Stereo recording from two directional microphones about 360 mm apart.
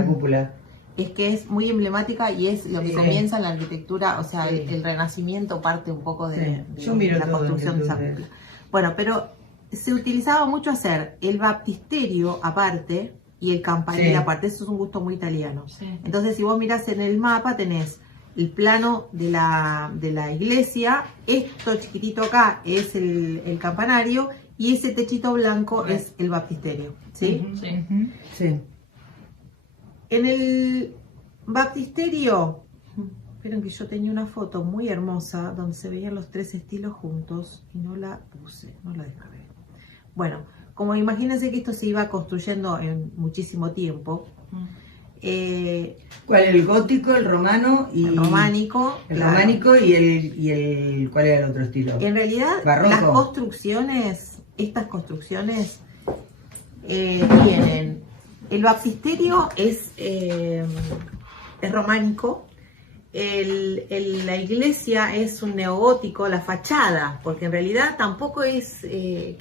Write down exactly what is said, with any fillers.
cúpula. Es que es muy emblemática y es lo que sí. comienza en la arquitectura, o sea, sí. el, el Renacimiento parte un poco de, sí. de, de la construcción de esa cúpula. Bueno, pero se utilizaba mucho hacer el baptisterio aparte y el campanil sí. aparte, eso es un gusto muy italiano. Sí. Entonces, si vos mirás en el mapa, tenés el plano de la, de la iglesia, esto chiquitito acá es el, el campanario y ese techito blanco sí. es el baptisterio. ¿Sí? Uh-huh. Sí. Uh-huh. Sí. En el baptisterio, esperen que yo tenía una foto muy hermosa donde se veían los tres estilos juntos y no la puse, no la descargué. Bueno, como imagínense que esto se iba construyendo en muchísimo tiempo. Uh-huh. Eh, ¿Cuál? El gótico, el romano y el románico, el claro. románico y el y el ¿cuál era el otro estilo? En realidad ¿Barroco? Las construcciones, estas construcciones eh, tienen el baptisterio es eh, es románico, el, el, la iglesia es un neogótico, la fachada, porque en realidad tampoco es eh,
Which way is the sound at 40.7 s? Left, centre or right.
Centre.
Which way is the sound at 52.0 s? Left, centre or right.
Centre.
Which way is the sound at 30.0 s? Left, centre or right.
Centre.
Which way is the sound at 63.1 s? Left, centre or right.
Centre.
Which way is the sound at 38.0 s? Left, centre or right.
Centre.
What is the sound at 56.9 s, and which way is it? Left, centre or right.
A woman's voice, centre.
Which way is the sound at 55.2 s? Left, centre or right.
Centre.